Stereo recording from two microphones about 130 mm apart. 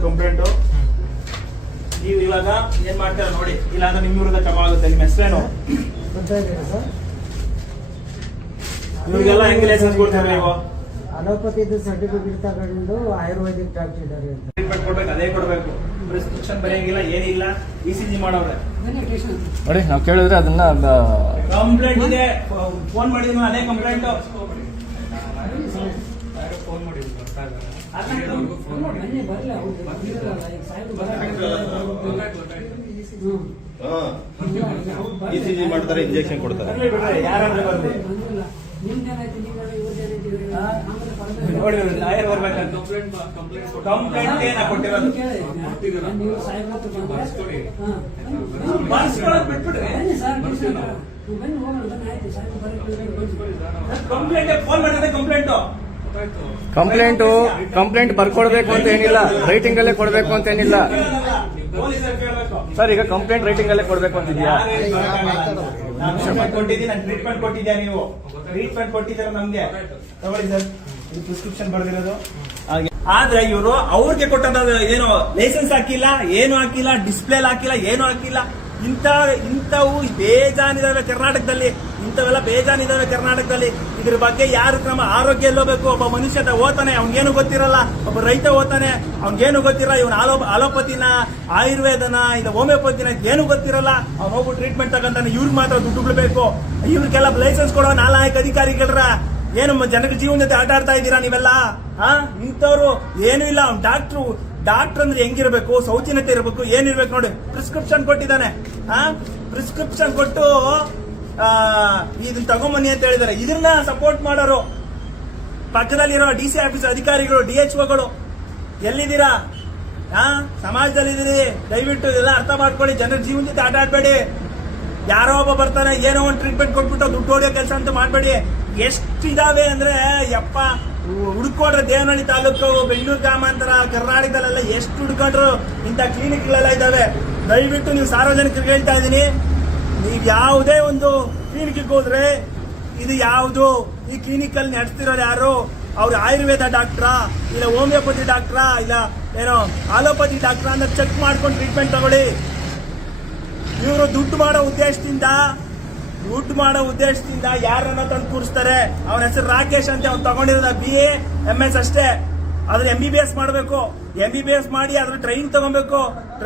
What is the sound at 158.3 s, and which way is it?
A man's voice, 25° right (ahead or behind).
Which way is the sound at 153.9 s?
25° right (ahead or behind).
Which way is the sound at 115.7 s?
20° right (ahead or behind).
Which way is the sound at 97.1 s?
20° right (ahead or behind).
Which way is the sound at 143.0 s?
20° right (ahead or behind).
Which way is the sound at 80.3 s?
15° right (ahead or behind).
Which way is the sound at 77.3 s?
10° right (ahead or behind).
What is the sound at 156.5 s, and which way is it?
A man's voice, 20° right (ahead or behind).